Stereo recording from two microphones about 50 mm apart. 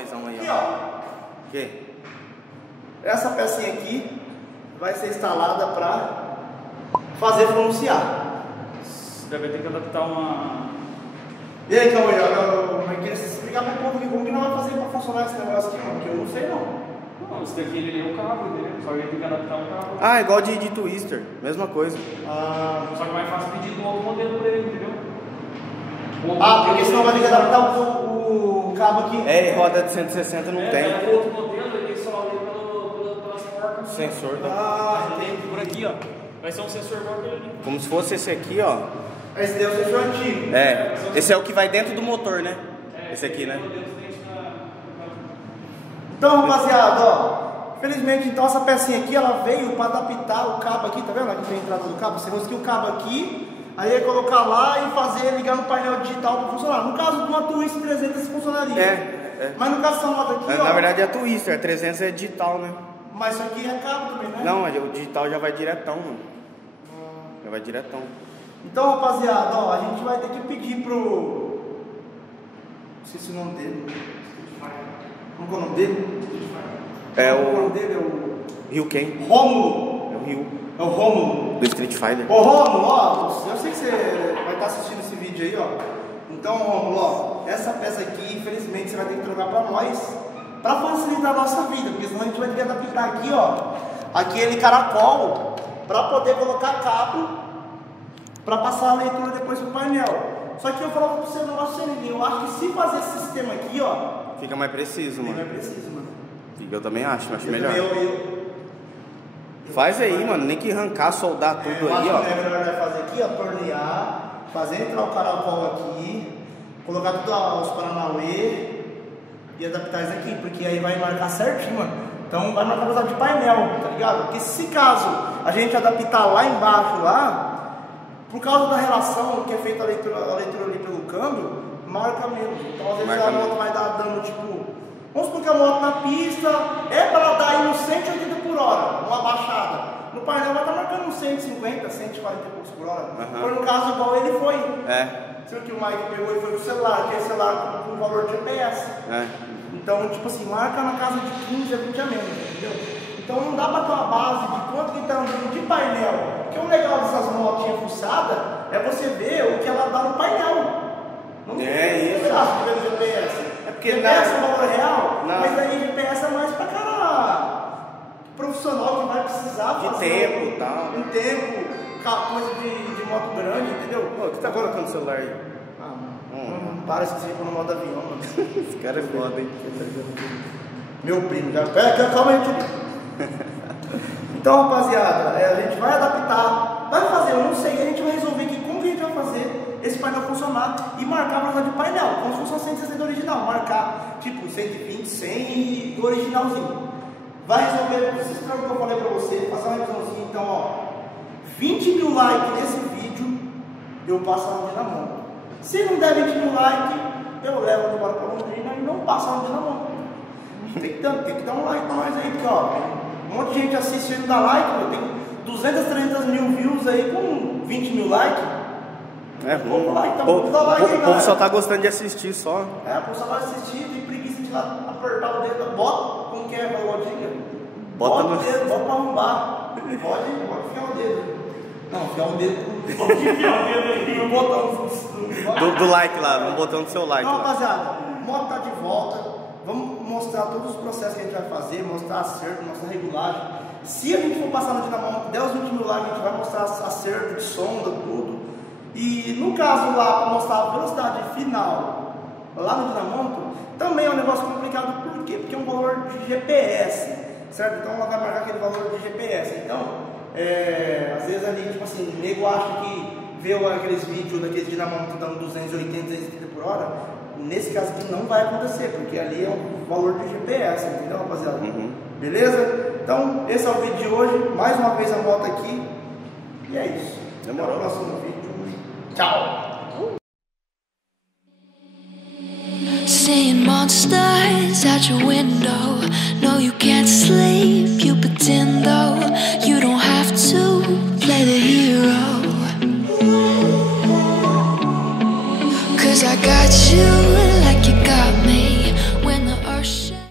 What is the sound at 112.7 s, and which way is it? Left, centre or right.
A man's voice, left.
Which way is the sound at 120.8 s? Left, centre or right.
Left.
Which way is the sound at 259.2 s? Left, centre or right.
Left.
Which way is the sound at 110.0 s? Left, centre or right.
Right.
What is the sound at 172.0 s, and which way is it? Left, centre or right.
A man's voice, left.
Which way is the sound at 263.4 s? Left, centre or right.
Left.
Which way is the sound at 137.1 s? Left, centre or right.
Left.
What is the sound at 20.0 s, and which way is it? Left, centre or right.
A man's voice, right.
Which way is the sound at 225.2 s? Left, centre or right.
Left.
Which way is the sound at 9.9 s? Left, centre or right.
Left.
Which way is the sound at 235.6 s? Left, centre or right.
Right.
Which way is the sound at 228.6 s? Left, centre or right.
Left.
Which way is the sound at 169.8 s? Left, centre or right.
Right.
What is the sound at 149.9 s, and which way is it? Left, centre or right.
A man's voice, left.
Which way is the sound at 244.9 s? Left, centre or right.
Left.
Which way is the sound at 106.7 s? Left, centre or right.
Right.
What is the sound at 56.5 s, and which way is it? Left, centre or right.
Speech, left.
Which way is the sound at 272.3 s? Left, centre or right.
Left.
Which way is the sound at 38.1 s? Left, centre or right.
Right.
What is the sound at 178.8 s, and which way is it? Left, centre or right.
A man's voice, right.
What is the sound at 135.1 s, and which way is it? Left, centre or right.
A man's voice, left.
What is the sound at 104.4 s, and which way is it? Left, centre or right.
A man's voice, right.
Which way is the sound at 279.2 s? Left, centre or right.
Left.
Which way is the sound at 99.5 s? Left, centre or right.
Left.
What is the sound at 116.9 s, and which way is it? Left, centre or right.
Speech, left.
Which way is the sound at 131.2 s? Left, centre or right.
Left.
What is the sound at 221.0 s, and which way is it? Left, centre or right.
A man's voice, right.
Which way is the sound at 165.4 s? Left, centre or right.
Left.